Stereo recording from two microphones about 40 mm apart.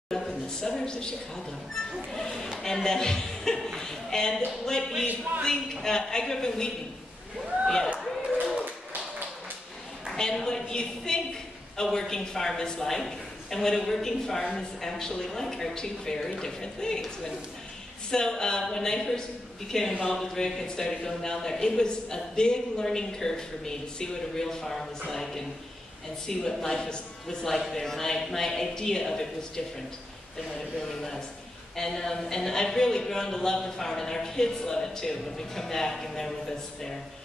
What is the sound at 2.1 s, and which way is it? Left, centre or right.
Speech, centre.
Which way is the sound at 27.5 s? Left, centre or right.
Centre.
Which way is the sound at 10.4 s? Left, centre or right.
Centre.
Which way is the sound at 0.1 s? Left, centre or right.
Centre.